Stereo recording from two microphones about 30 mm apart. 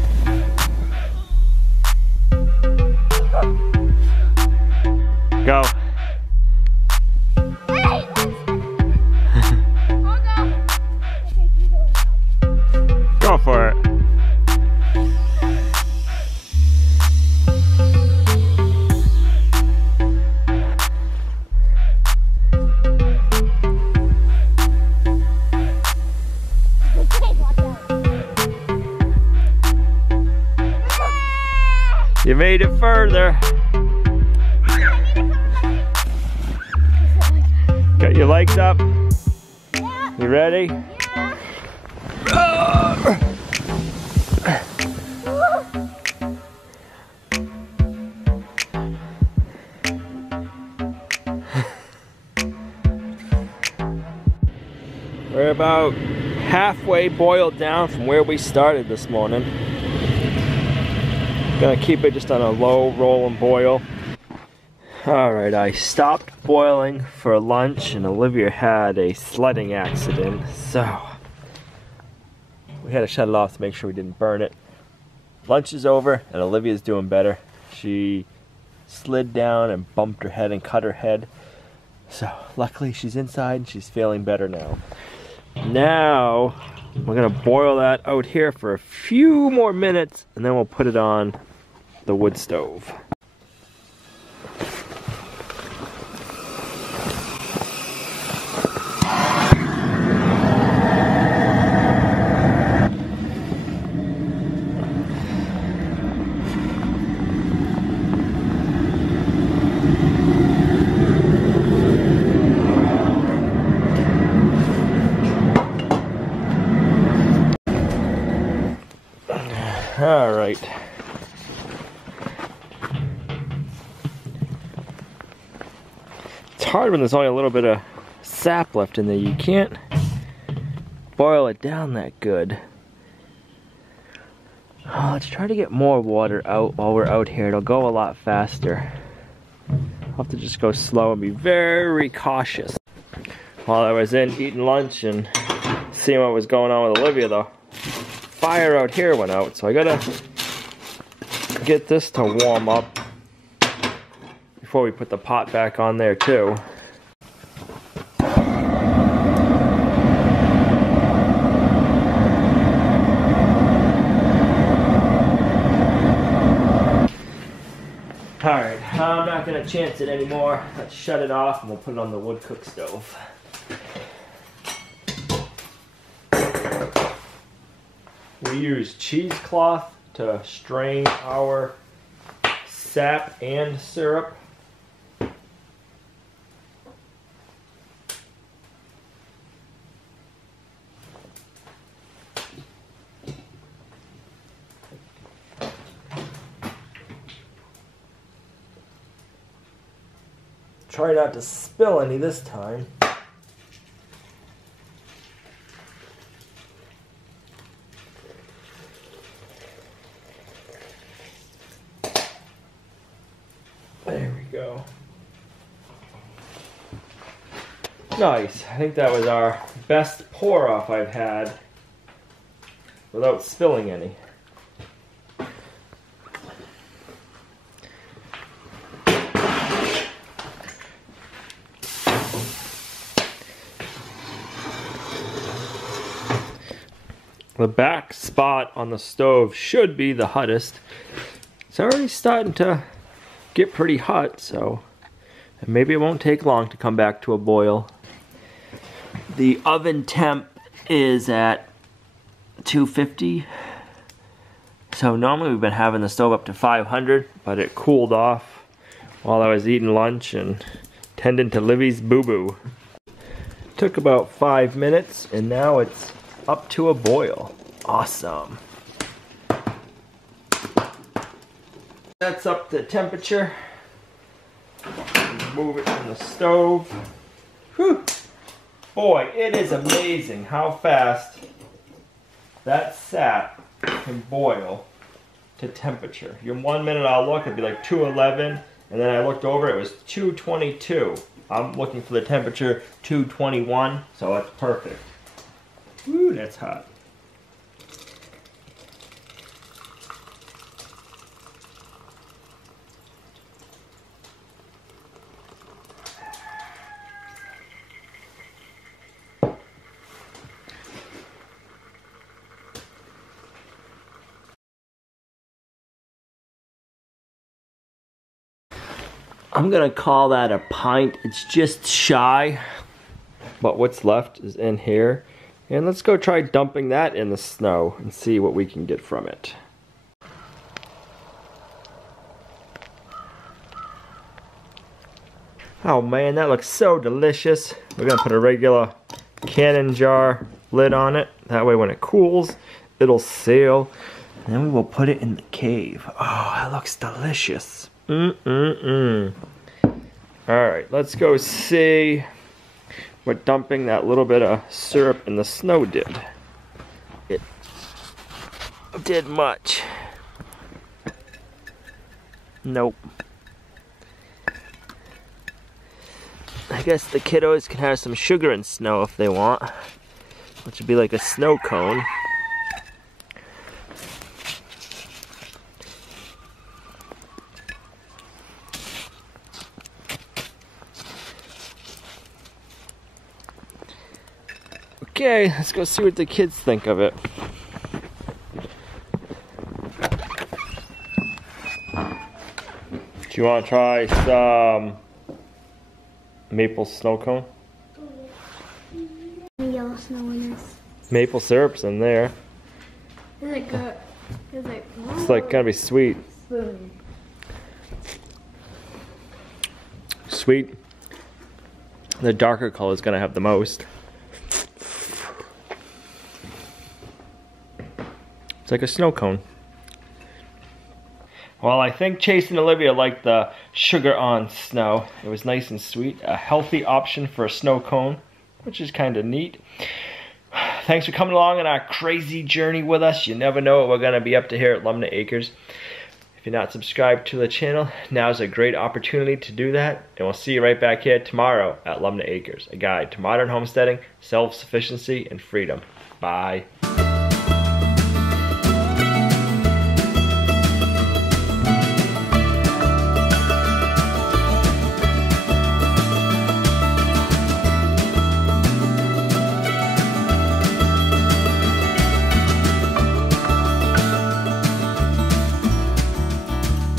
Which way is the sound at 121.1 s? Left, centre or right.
Left.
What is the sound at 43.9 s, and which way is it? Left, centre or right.
Music, centre.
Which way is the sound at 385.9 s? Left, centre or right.
Centre.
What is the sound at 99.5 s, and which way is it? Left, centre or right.
Vehicle, centre.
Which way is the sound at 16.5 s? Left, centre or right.
Right.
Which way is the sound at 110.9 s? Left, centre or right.
Centre.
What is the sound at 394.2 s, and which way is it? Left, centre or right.
Speech, centre.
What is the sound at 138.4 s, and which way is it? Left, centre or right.
Speech, right.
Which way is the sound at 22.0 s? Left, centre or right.
Centre.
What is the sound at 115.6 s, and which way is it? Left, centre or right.
Dishes, centre.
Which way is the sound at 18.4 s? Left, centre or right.
Centre.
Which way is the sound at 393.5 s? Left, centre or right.
Right.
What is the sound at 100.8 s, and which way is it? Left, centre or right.
Vehicle, left.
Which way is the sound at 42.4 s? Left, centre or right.
Right.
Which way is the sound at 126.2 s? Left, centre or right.
Centre.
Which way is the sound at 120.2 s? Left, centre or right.
Left.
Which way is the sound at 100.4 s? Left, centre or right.
Centre.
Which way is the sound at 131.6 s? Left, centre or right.
Right.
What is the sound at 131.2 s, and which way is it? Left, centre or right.
Speech, centre.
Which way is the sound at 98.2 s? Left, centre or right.
Centre.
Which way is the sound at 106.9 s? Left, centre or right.
Right.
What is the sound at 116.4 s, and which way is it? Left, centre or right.
Vehicle, centre.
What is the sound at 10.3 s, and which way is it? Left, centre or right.
Music, centre.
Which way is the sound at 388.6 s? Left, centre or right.
Right.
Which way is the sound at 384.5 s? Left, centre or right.
Right.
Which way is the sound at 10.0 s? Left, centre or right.
Right.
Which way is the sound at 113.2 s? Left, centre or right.
Centre.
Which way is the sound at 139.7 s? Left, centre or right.
Centre.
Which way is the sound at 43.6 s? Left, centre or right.
Centre.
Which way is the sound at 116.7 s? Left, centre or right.
Centre.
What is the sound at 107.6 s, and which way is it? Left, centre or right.
Vehicle, centre.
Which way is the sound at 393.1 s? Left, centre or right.
Centre.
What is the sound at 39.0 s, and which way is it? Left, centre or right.
Music, centre.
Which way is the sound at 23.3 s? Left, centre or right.
Centre.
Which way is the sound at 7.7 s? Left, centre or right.
Centre.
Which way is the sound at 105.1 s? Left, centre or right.
Centre.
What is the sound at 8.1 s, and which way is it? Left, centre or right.
Music, centre.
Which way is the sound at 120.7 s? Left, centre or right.
Left.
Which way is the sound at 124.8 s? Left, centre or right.
Right.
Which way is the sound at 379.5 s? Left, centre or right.
Centre.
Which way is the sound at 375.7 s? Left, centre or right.
Right.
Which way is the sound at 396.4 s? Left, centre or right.
Centre.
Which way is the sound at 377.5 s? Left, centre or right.
Right.